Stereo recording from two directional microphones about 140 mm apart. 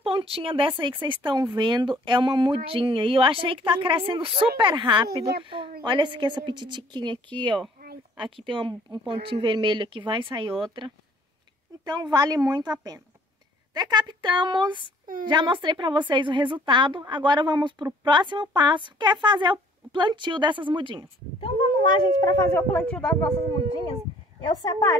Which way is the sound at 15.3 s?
35° right (ahead or behind).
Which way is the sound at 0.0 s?
40° right (ahead or behind).